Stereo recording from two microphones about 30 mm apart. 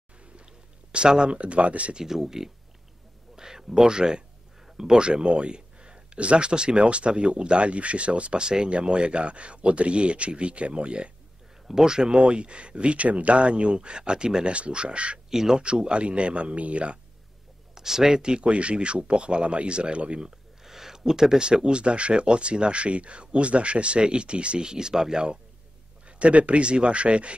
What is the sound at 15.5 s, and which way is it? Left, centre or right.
Speech, right.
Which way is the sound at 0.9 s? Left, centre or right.
Right.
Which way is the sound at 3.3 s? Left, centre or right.
Centre.